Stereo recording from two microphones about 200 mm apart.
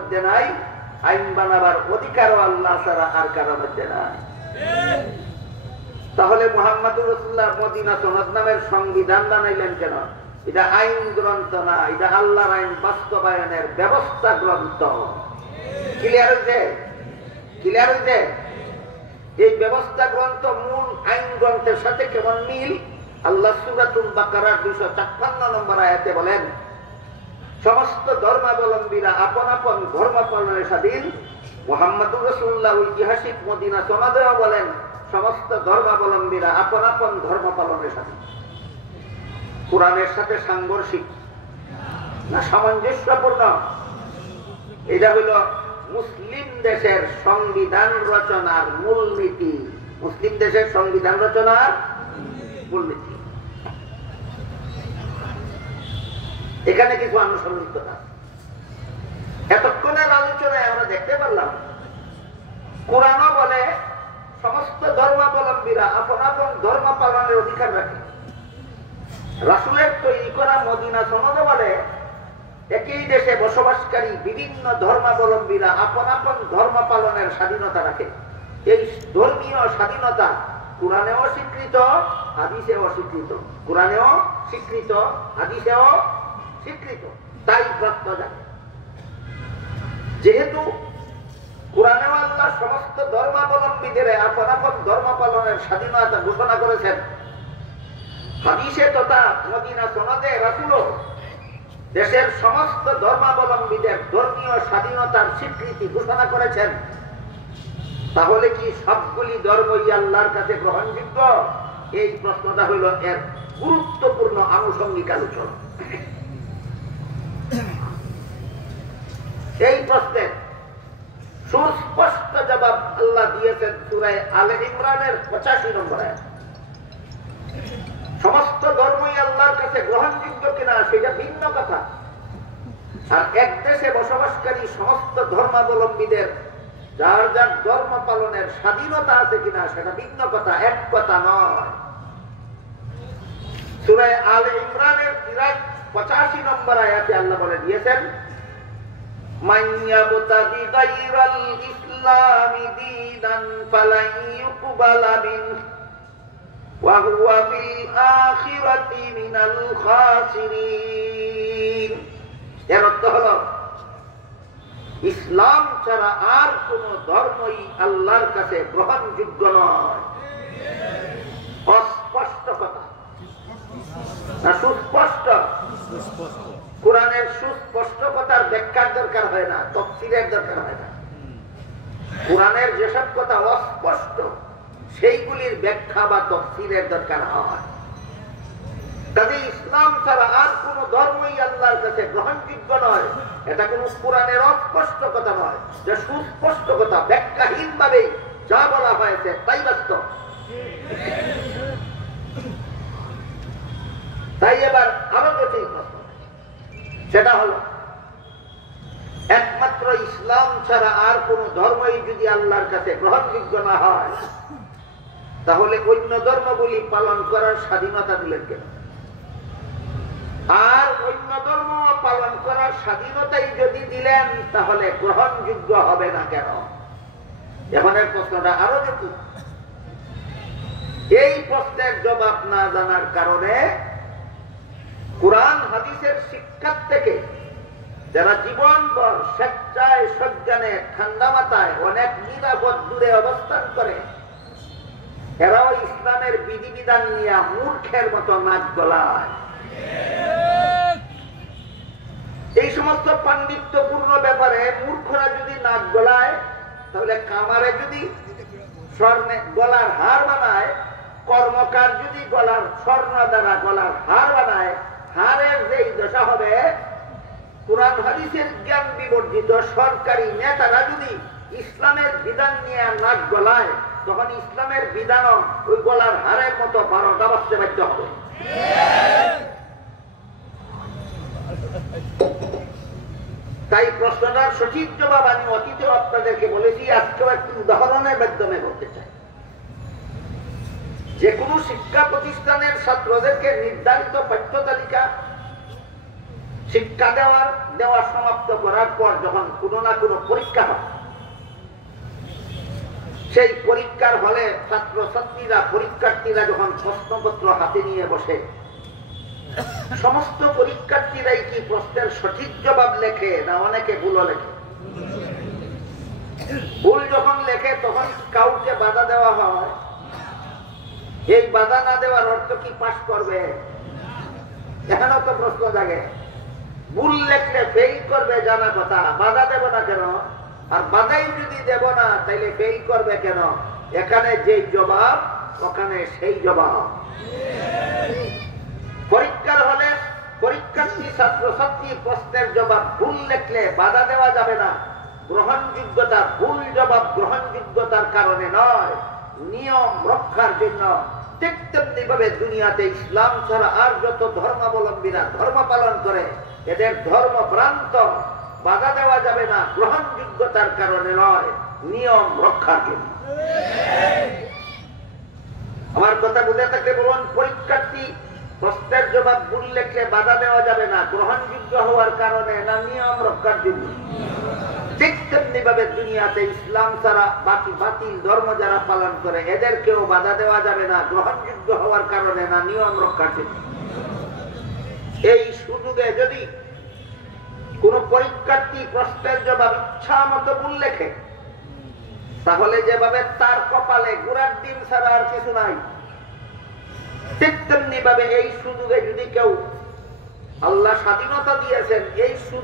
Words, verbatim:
মধ্যে নাই, আইন বানাবার অধিকারও আল্লাহ ছাড়া আর কারো মধ্যে নাই। তাহলে মুহাম্মদুর রাসূলুল্লাহ মদিনা সনদ নামের সংবিধান বানাইলেন কেন? এটা আইন গ্রন্থ না, এটা আল্লাহর আইন বাস্তবায়নের ব্যবস্থা গ্রন্থ। ক্লিয়ার হয়েছে? ক্লিয়ার হয়েছে? এই ব্যবস্থা গ্রন্থ মূল আইন গ্রন্থের সাথে কেমন মিল? আল্লাহ সূরাতুল বাকারার দুইশো ছাপ্পান্ন নম্বর আয়াতে বলেন, সমস্ত ধর্মাবলম্বীরা আপন আপন ধর্ম পালনের স্বাধীন। মুহাম্মদুর রাসূলুল্লাহ ঐতিহাসিক মদিনা সনদেও বলেন, সমস্ত ধর্মাবলম্বীরা আপন আপন ধর্ম পালনের স্বাধীন। কোরআনের সাথে সাংঘর্ষিক না সামঞ্জস্যপূর্ণ? এটা হইল মুসলিম দেশের সংবিধান রচনার মূলনীতি। মুসলিম দেশের সংবিধান রচনার মূলনীতি। এখানে কিছু আনুষঙ্গিকতা। এতক্ষণের আলোচনায় আমরা দেখতে পারলাম কোরআনও বলে সমস্ত ধর্মাবলম্বীরা আপন আপন ধর্ম পালনের অধিকার রাখে। রাসূলের তৈরি করা মদিনা সনদ বলে একই দেশে বসবাসকারী বিভিন্ন ধর্মাবলম্বীরা আপন আপন ধর্ম পালনের স্বাধীনতা রাখে। এই ধর্মীয় স্বাধীনতা কোরআনেও স্বীকৃত, হাদিসেও স্বীকৃত। কোরআনেও স্বীকৃত, হাদিসেও স্বীকৃত। তাই প্রাপ্ত যায় যেহেতু কোরআনেও আল্লাহ সমস্ত ধর্মাবলম্বীদের আপন আপন ধর্ম পালনের স্বাধীনতা ঘোষণা করেছেন, হাদিসে তথা মদিনা সনদে রাসূলও দেশের সমস্ত ধর্মাবলম্বীদের ধর্মীয় স্বাধীনতার স্বীকৃতি ঘোষণা করেছেন। তাহলে কি সবগুলি ধর্মই আল্লাহর কাছে গ্রহণযোগ্য? এই প্রশ্নটা হইল এর গুরুত্বপূর্ণ আনুষঙ্গিক আলোচনা। এই প্রশ্নের সুস্পষ্ট জবাব আল্লাহ দিয়েছেন সূরা আলে ইমরানের পঁচাশি নম্বর আয়াত। সমস্ত ধর্মই আল্লাহর কাছে গ্রহণযোগ্য কিনা সেটা ভিন্ন কথা। আর এক দেশে বসবাসকারী সমস্ত ধর্মাবলম্বীদের যার যার ধর্ম পালনের স্বাধীনতা আছে কিনা সেটা ভিন্ন কথা, এক কথা নয়। সূরা আলে ইমরানের পঁচাশি নম্বর আয়াতে আল্লাহ বলে দিয়েছেন, মান ইয়াবতাগি গায়রাল ইসলামি দীনান ফালাই ইউকবালা মিনহু ওয়া হুয়া ফিল আখিরাতি মিনাল খাসিরিন। এর অর্থ হলো ইসলাম ছাড়া আর কোন ধর্মই আল্লাহর কাছে গ্রহণযোগ্য নয়। অস্পষ্ট কথা না সুস্পষ্ট? কোরআনের সুস্পষ্ট কথার ব্যাখ্যার দরকার হয় না, তাফসীরের দরকার হয় না। কোরআনের যেসব কথা অস্পষ্ট সেইগুলির ব্যাখ্যা বা তাফসীরের দরকার হয়। তবে ইসলাম ছাড়া আর কোন ধর্মই আল্লাহর কাছে গ্রহণযোগ্য নয়, এটা কোন কোরআনের অস্পষ্ট কথা নয়, যে সুস্পষ্ট কথা। ব্যাখ্যাহীন ভাবে যা বলা হয়েছে তাই বাস্তব। তাই এবার আরো জটিল প্রশ্ন, সেটা হলো একমাত্র ইসলাম ছাড়া আর কোন ধর্মই যদি আল্লাহর কাছে গ্রহণযোগ্য না হয়, তাহলে অন্য ধর্মগুলি পালন করার স্বাধীনতা দিলেন কেন? আর অন্য ধর্ম পালন করার স্বাধীনতাই যদি দিলেন, তাহলে গ্রহণযোগ্য হবে না কেন? এখনের প্রশ্নটা আরো জটিল। এই প্রশ্নের জবাব না জানার কারণে কুরআন হাদিসের শিক্ষা থেকে যারা জীবনভর স্বেচ্ছায় সজ্ঞানে ঠান্ডা মাথায় অনেক নিরাপদ দূরে অবস্থান করে, এরাও ইসলামের বিধিবিধান নিয়ে মূর্খের মতো নাক গলায়। এই সমস্ত পাণ্ডিত্যপূর্ণ ব্যাপারে মূর্খরা যদি নাক গলায়, তাহলে কামারে যদি স্বর্ণে গলার হার বানায়, কর্মকার যদি গলার স্বর্ণ দ্বারা গলার হার বানায়, হারের যেই দশা হবে, কুরআন হাদিসের জ্ঞান বিবর্জিত সরকারি নেতারা যদি ইসলামের বিধান নিয়ে নাক গলায়, তখন ইসলামের বিধানও ওই গলার হারের মতো বারোটা বাজতে বাধ্য হবে। তাই প্রশ্নটার সঠিক জবাব আমি অতীতেও আপনাদেরকে বলেছি, আজকেও একটি উদাহরণের মাধ্যমে বলতে চাই। যে কোনো শিক্ষা প্রতিষ্ঠানের ছাত্রদেরকে নির্ধারিত পাঠ্য তালিকা শিক্ষা দেওয়ার দেওয়া সমাপ্ত করার পর যখন কোনো না কোনো পরীক্ষা হয়, সেই পরীক্ষার হলে ছাত্র ছাত্রীরা পরীক্ষার্থীরা যখন প্রশ্নপত্র হাতে নিয়ে বসে, সমস্ত পরীক্ষার্থীরাই কি প্রশ্নের সঠিক জবাব লেখে না অনেকে ভুলও লেখে? ভুল যখন লেখে তখন কাউকে বাধা দেওয়া হয়। এই বাধা না দেওয়ার অর্থ কি পাস করবে? এখানেও তো প্রশ্ন জাগে। ভুল লেখলে ফেল করবে জানা কথা, বাধা দেব না কেন? আর বাধাই যদি দেব না, তাইলে ফেল করবে কেন? এখানে যেই জবাব ওখানে সেই জবাব। পরীক্ষার হলে পরীক্ষার্থী ছাত্র ছাত্রী প্রশ্নের জবাব ভুল লেখলে বাধা দেওয়া যাবে না। গ্রহণযোগ্যতা ভুল জবাব গ্রহণযোগ্যতার কারণে নয়, নিয়ম রক্ষার জন্য। ঠিক তেমনি ভাবে দুনিয়াতে ইসলাম ছাড়া আর যত ধর্মাবলম্বীরা ধর্ম পালন করে, এদের ধর্ম ভ্রান্ত, বাধা দেওয়া যাবে না গ্রহণযোগ্যতার কারণে নয়, নিয়ম রক্ষার জন্য। আমার কথা বুঝে থাকলে বলুন, পরীক্ষার্থী প্রশ্নের জবাব ভুল লেখলে বাধা দেওয়া যাবে না গ্রহণযোগ্য হওয়ার কারণে না নিয়ম রক্ষার জন্য? ঠিক তেমনি ভাবে দুনিয়াতে ইসলাম ছাড়া বাকি বাতিল ধর্ম যারা পালন করে, এদেরকেও বাধা দেওয়া যাবে না গ্রহণযোগ্য হওয়ার কারণে না নিয়ম রক্ষার জন্য। এই সুযোগে যদি কোন পরীক্ষার্থী প্রশ্নের জবাব ইচ্ছা মতো ভুল লেখে, তাহলে যেভাবে তার কপালে গুড়ার ডিম ছাড়া আর কিছু নাই, ঠিক তেমনি ভাবে এই সুযোগে যদি কেউ, আল্লাহ স্বাধীনতা দিয়েছেন, এই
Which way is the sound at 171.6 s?
55° right (ahead or behind).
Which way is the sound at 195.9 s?
55° right (ahead or behind).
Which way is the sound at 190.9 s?
55° right (ahead or behind).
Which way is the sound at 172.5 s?
50° right (ahead or behind).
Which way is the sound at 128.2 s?
55° right (ahead or behind).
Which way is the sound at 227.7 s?
55° right (ahead or behind).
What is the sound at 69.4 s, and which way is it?
A man's voice, 50° right (ahead or behind).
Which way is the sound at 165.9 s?
50° right (ahead or behind).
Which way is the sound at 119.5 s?
50° right (ahead or behind).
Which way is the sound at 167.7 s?
50° right (ahead or behind).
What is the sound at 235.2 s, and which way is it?
A man's voice, 55° right (ahead or behind).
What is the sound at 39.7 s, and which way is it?
A man's voice, 55° right (ahead or behind).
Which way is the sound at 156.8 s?
55° right (ahead or behind).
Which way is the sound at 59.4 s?
50° right (ahead or behind).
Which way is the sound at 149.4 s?
55° right (ahead or behind).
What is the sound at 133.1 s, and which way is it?
A man's voice, 50° right (ahead or behind).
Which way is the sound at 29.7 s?
55° right (ahead or behind).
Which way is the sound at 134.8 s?
50° right (ahead or behind).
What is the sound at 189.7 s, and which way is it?
A man's voice, 55° right (ahead or behind).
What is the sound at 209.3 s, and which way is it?
A man's voice, 55° right (ahead or behind).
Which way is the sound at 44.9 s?
50° right (ahead or behind).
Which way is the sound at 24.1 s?
50° right (ahead or behind).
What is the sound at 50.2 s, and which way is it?
A man's voice, 50° right (ahead or behind).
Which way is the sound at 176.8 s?
55° right (ahead or behind).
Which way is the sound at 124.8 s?
50° right (ahead or behind).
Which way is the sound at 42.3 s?
50° right (ahead or behind).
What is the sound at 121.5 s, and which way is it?
Dog, 50° right (ahead or behind).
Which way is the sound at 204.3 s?
55° right (ahead or behind).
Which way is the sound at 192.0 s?
55° right (ahead or behind).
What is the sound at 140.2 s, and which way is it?
A man's voice, 50° right (ahead or behind).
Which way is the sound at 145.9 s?
50° right (ahead or behind).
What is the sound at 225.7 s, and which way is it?
A man's voice, 50° right (ahead or behind).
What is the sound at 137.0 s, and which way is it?
A man's voice, 55° right (ahead or behind).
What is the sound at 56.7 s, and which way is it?
A man's voice, 50° right (ahead or behind).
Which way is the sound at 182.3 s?
55° right (ahead or behind).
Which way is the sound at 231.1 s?
55° right (ahead or behind).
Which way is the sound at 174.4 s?
55° right (ahead or behind).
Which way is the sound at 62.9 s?
50° right (ahead or behind).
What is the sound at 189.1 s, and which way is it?
A woman's voice, 55° right (ahead or behind).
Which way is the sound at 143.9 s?
55° right (ahead or behind).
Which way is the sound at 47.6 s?
50° right (ahead or behind).